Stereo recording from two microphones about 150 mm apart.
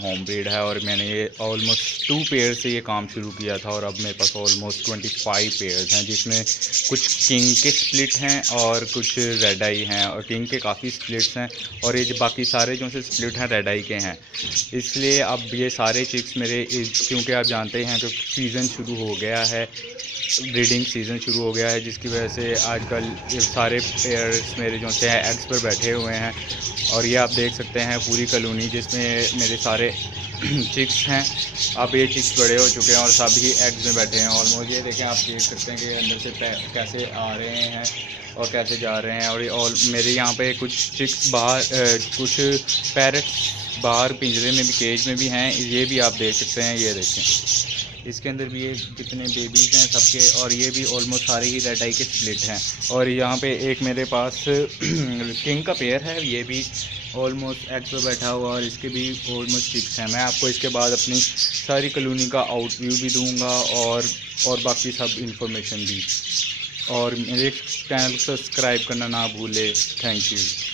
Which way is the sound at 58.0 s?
20° right (ahead or behind).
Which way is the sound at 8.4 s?
10° left (ahead or behind).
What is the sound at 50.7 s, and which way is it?
Speech, 15° right (ahead or behind).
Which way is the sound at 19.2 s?
Centre (ahead or behind).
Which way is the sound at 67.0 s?
10° right (ahead or behind).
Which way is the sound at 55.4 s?
5° right (ahead or behind).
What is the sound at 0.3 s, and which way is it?
Speech, 5° right (ahead or behind).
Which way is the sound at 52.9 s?
Centre (ahead or behind).